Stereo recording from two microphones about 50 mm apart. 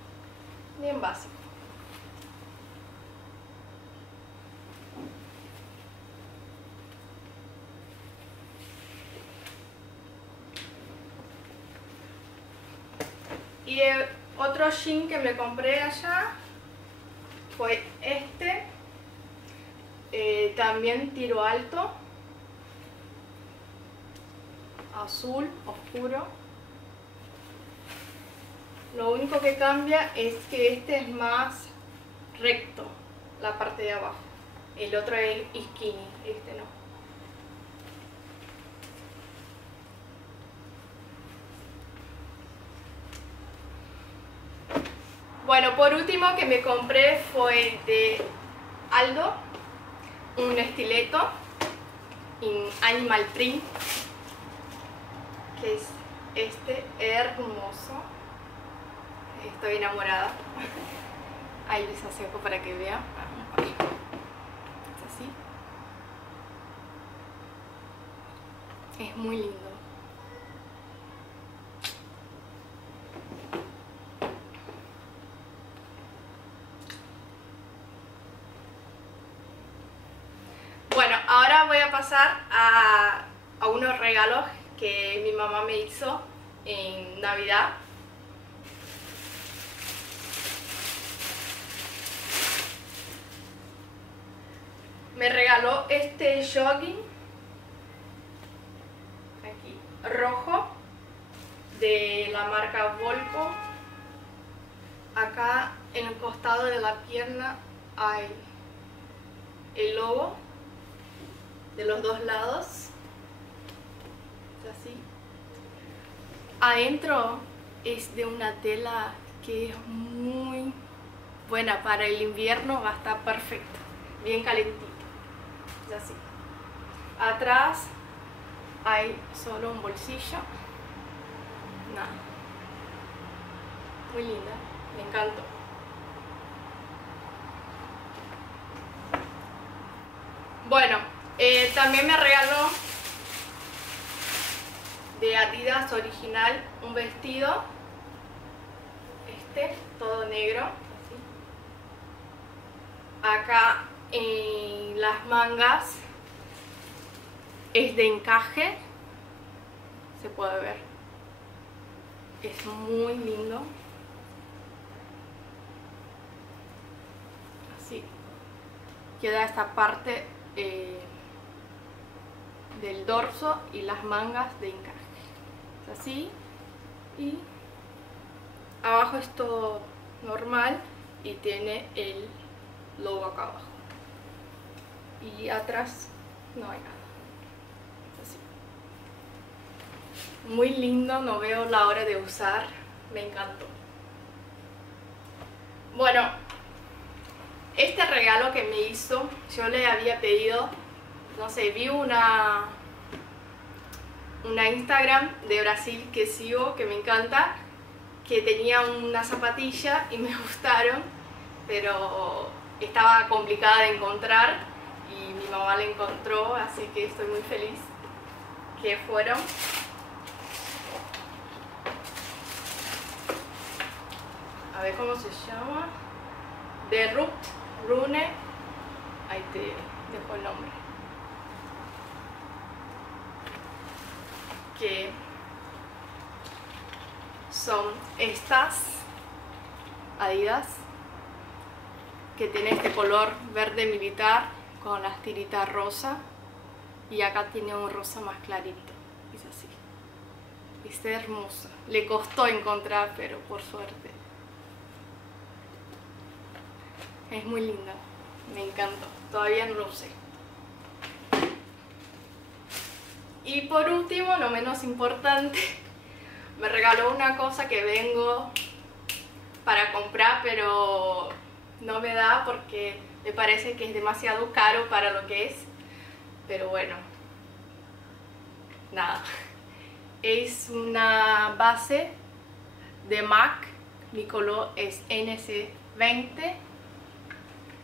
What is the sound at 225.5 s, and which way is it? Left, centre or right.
Speech, centre.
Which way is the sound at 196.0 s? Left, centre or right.
Centre.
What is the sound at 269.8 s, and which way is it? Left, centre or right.
A woman's voice, right.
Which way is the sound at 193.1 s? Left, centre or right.
Centre.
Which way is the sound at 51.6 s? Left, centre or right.
Centre.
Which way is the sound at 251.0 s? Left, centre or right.
Centre.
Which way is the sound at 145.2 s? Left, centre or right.
Centre.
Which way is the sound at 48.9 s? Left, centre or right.
Centre.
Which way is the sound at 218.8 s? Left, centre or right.
Centre.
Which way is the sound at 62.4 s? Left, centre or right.
Centre.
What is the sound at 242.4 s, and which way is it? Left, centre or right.
Speech, centre.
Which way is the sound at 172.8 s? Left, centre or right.
Centre.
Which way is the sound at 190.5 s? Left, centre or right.
Centre.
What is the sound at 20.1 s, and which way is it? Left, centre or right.
Speech, centre.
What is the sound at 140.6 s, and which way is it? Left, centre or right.
A woman's voice, centre.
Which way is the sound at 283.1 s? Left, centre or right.
Centre.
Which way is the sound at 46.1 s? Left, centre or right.
Centre.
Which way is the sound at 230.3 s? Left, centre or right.
Centre.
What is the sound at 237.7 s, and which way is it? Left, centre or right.
A woman's voice, centre.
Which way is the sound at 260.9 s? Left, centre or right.
Right.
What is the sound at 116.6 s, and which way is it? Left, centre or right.
A woman's voice, centre.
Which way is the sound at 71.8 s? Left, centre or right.
Centre.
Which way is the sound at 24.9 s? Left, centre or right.
Right.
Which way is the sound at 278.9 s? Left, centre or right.
Centre.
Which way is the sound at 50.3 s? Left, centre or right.
Centre.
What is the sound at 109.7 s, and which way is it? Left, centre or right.
A woman's voice, centre.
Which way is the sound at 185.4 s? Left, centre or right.
Centre.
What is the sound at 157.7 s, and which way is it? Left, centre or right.
A woman's voice, centre.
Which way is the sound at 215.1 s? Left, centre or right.
Centre.